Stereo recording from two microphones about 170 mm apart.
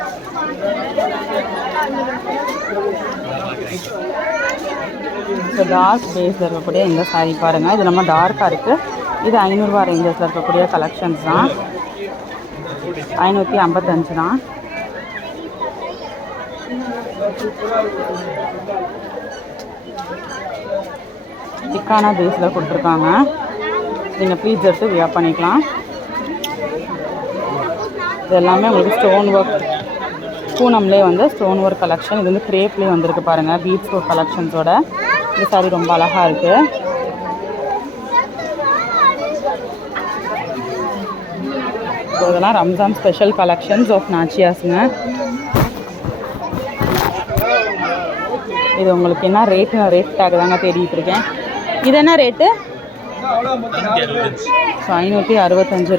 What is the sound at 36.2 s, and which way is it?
Speech, 15° right (ahead or behind).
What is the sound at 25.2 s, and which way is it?
Speech, 15° right (ahead or behind).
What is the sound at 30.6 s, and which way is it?
Speech, 20° left (ahead or behind).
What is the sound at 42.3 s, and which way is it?
Speech, 10° right (ahead or behind).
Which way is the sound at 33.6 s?
20° left (ahead or behind).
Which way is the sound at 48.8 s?
15° right (ahead or behind).